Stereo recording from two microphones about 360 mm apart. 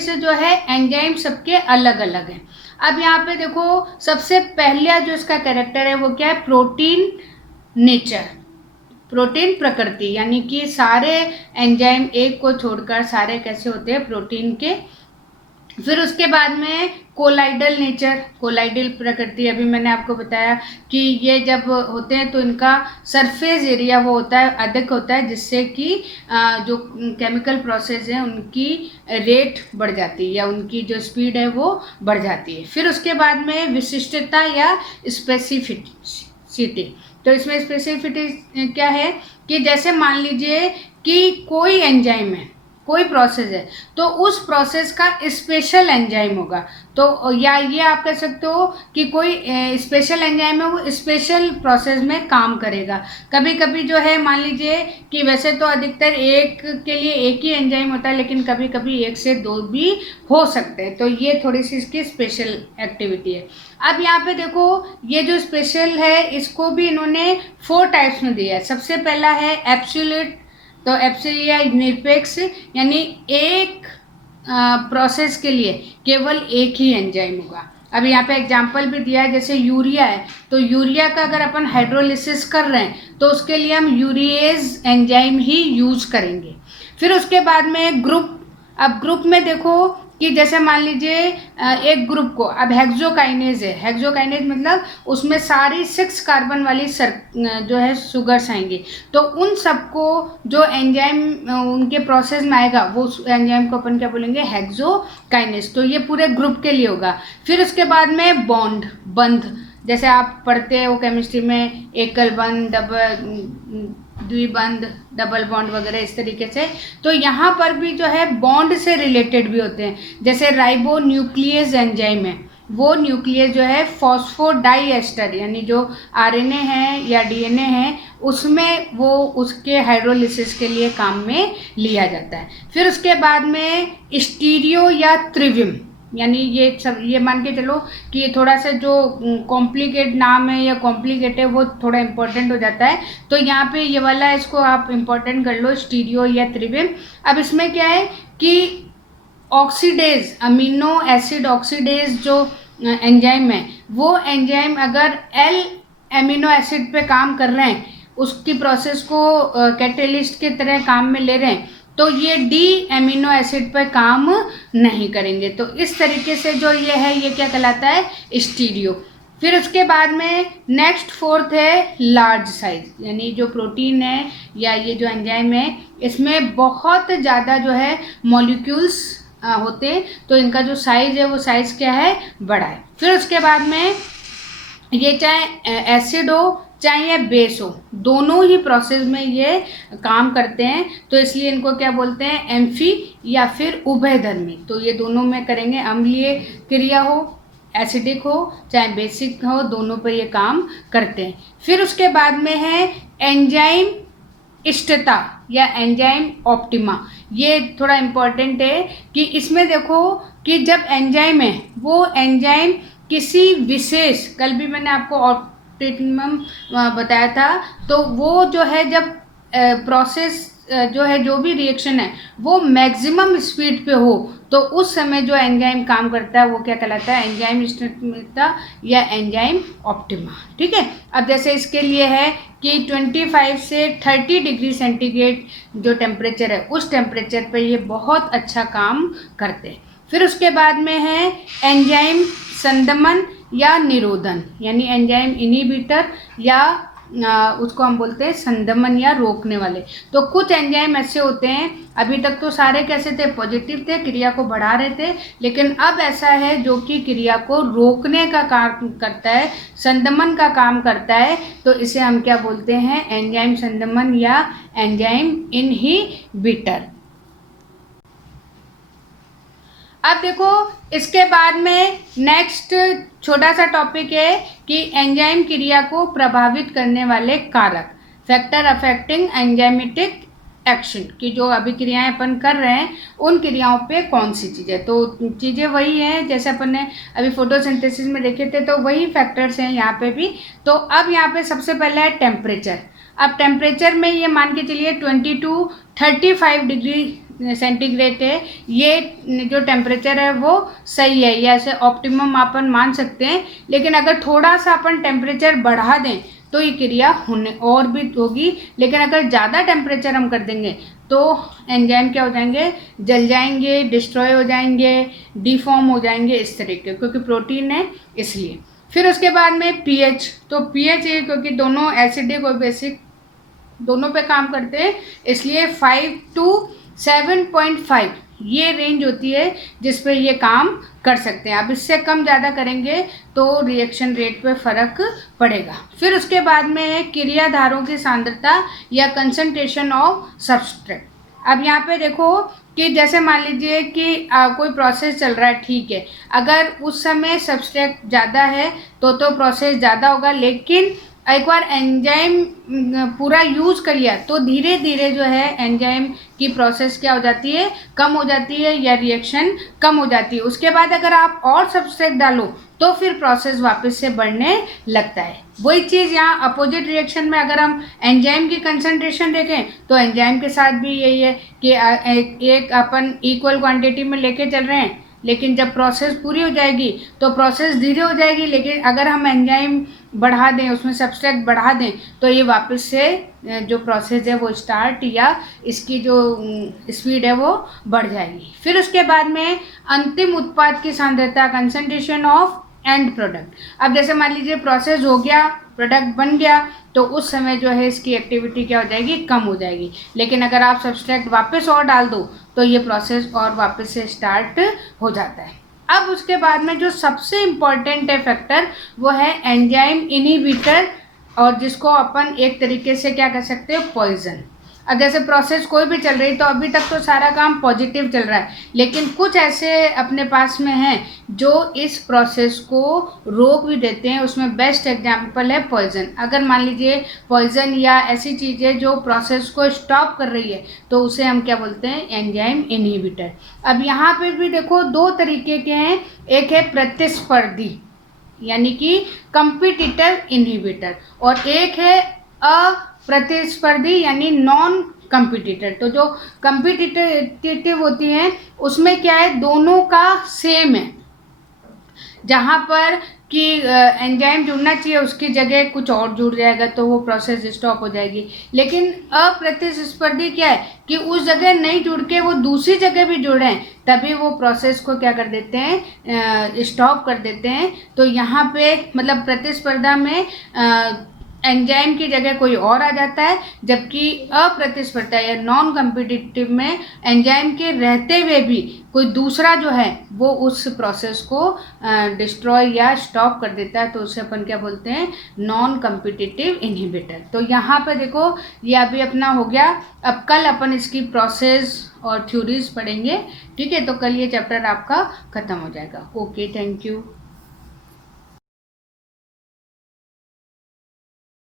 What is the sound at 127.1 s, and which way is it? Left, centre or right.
Speech, centre.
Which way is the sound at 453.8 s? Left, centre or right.
Centre.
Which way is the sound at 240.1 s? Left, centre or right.
Centre.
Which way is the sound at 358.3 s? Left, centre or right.
Centre.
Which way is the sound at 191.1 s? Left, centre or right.
Centre.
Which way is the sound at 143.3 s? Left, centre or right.
Centre.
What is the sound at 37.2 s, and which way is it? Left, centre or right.
A woman's voice, centre.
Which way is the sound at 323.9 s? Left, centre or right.
Centre.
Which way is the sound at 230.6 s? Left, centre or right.
Centre.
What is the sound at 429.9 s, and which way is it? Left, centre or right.
A woman's voice, centre.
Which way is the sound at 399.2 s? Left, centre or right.
Centre.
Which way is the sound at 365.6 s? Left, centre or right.
Centre.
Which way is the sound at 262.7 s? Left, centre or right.
Centre.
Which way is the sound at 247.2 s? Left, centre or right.
Centre.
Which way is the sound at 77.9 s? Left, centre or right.
Centre.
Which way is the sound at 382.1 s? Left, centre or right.
Centre.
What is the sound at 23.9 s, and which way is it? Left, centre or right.
A woman's voice, centre.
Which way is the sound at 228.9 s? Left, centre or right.
Centre.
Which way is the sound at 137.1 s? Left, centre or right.
Centre.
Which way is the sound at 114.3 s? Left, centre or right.
Centre.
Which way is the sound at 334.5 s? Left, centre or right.
Centre.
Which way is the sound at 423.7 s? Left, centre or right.
Centre.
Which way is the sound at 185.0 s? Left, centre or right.
Centre.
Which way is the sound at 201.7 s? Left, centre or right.
Centre.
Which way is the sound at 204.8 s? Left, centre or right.
Centre.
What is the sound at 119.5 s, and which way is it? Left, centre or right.
Speech, centre.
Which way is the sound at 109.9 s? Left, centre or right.
Centre.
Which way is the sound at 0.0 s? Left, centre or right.
Centre.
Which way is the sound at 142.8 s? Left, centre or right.
Centre.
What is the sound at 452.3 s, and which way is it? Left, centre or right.
A woman's voice, centre.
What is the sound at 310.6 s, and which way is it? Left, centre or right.
A woman's voice, centre.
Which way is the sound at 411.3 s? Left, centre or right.
Centre.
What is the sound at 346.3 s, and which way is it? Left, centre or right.
A woman's voice, centre.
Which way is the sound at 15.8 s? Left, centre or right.
Centre.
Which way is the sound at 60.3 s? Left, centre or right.
Centre.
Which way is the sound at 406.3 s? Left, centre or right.
Centre.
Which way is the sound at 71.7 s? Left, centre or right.
Centre.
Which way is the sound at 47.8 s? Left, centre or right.
Centre.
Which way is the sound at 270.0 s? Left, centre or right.
Centre.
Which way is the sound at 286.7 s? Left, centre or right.
Centre.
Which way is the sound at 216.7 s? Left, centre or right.
Centre.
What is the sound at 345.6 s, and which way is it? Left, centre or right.
A woman's voice, centre.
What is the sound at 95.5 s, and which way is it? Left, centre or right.
A woman's voice, centre.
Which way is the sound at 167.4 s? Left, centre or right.
Centre.